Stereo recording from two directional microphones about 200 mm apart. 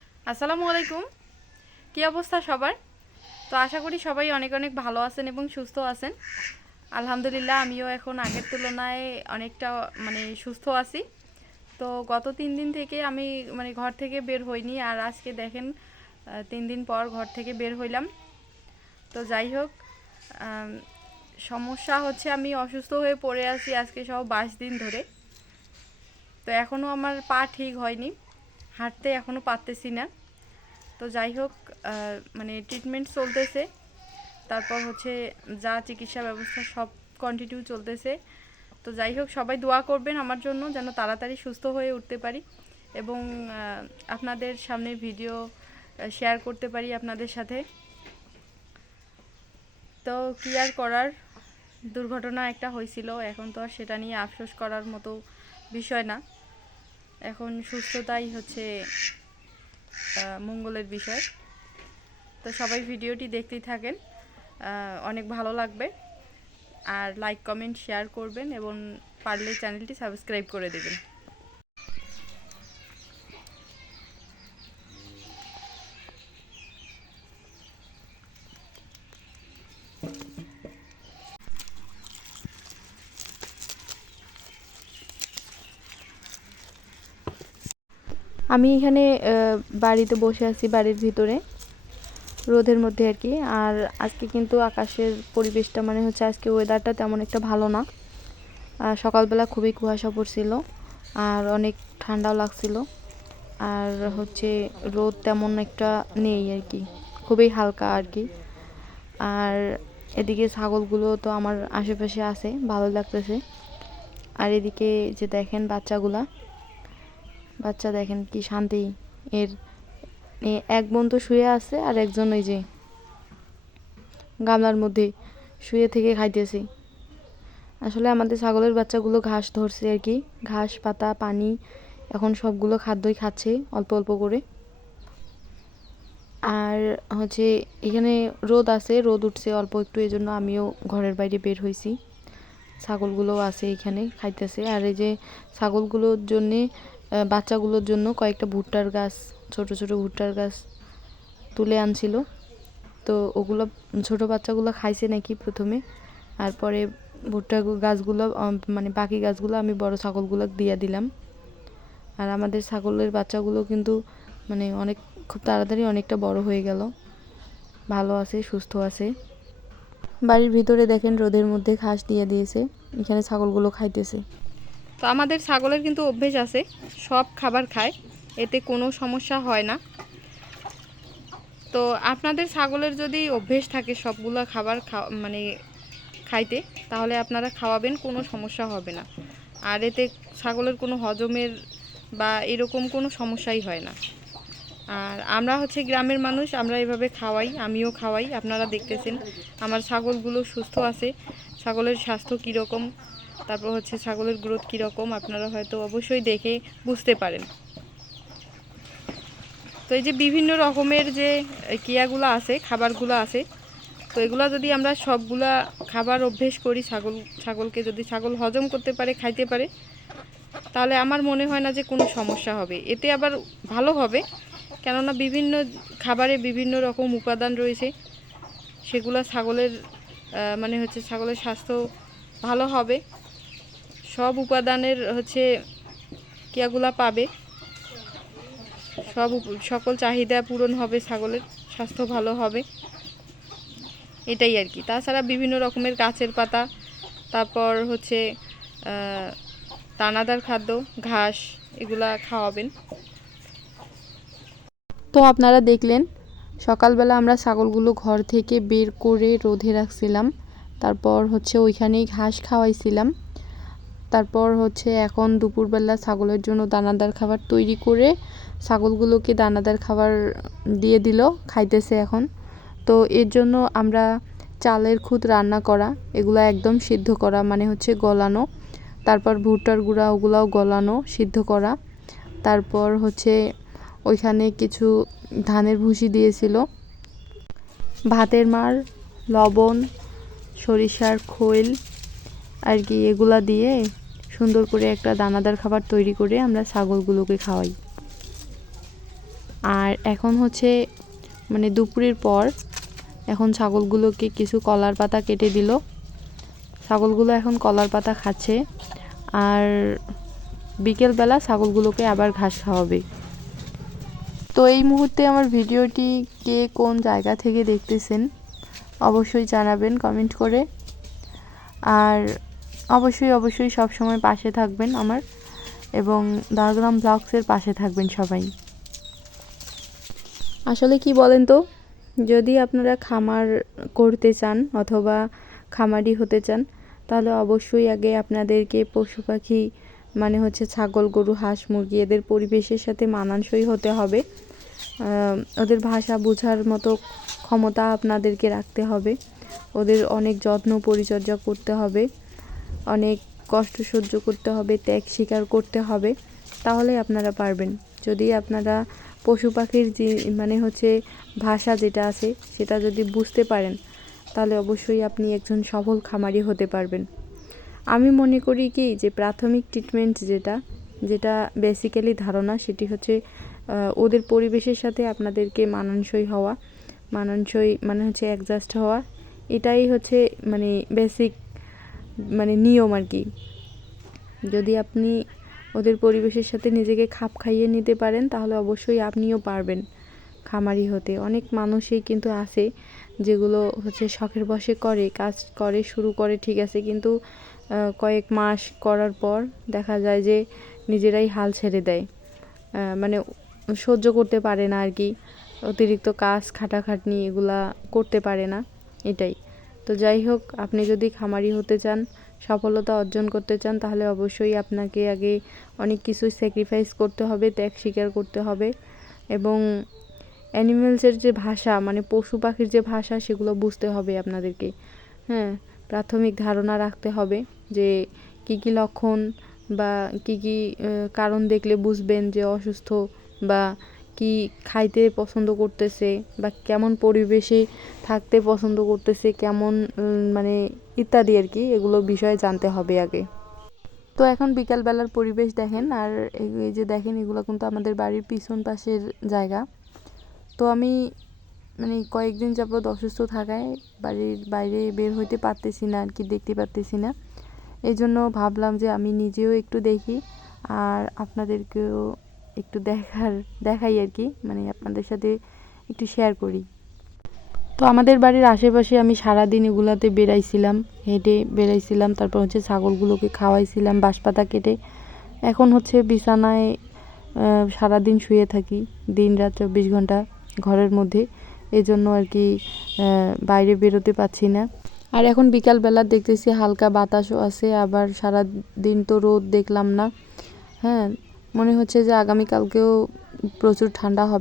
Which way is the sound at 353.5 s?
10° left (ahead or behind).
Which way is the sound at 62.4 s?
10° right (ahead or behind).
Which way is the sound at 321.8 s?
10° left (ahead or behind).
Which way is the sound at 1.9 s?
10° right (ahead or behind).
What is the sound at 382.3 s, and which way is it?
Speech, 10° left (ahead or behind).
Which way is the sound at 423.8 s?
5° left (ahead or behind).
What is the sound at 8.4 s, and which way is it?
Speech, 10° left (ahead or behind).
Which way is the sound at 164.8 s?
5° left (ahead or behind).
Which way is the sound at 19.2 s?
10° right (ahead or behind).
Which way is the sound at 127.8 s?
5° left (ahead or behind).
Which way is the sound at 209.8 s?
10° right (ahead or behind).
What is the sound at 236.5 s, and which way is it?
Speech, 5° right (ahead or behind).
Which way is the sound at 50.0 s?
10° right (ahead or behind).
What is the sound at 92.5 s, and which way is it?
Speech, 10° left (ahead or behind).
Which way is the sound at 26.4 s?
10° right (ahead or behind).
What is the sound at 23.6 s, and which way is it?
Speech, 10° right (ahead or behind).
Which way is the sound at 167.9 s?
5° left (ahead or behind).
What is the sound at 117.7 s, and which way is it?
Speech, 5° left (ahead or behind).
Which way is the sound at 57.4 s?
10° right (ahead or behind).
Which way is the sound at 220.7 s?
5° right (ahead or behind).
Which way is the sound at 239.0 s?
Centre (ahead or behind).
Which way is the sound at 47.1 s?
10° right (ahead or behind).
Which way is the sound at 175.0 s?
5° right (ahead or behind).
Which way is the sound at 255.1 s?
25° left (ahead or behind).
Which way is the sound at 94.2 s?
10° left (ahead or behind).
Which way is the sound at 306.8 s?
5° left (ahead or behind).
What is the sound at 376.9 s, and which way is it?
Speech, 10° left (ahead or behind).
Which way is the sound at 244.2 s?
5° right (ahead or behind).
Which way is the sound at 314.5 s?
15° left (ahead or behind).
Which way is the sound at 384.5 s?
10° left (ahead or behind).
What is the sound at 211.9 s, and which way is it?
Speech, 10° right (ahead or behind).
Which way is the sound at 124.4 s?
5° left (ahead or behind).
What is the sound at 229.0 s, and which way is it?
Speech, 5° right (ahead or behind).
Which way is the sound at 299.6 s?
5° left (ahead or behind).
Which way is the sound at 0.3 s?
5° right (ahead or behind).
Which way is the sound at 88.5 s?
10° left (ahead or behind).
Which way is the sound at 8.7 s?
10° right (ahead or behind).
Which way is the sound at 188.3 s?
5° right (ahead or behind).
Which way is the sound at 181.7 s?
5° right (ahead or behind).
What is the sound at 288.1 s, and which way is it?
Speech, 10° left (ahead or behind).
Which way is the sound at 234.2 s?
5° left (ahead or behind).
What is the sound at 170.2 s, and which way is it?
A woman's voice, 20° left (ahead or behind).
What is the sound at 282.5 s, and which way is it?
Speech, 15° left (ahead or behind).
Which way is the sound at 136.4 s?
5° left (ahead or behind).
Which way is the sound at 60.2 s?
10° right (ahead or behind).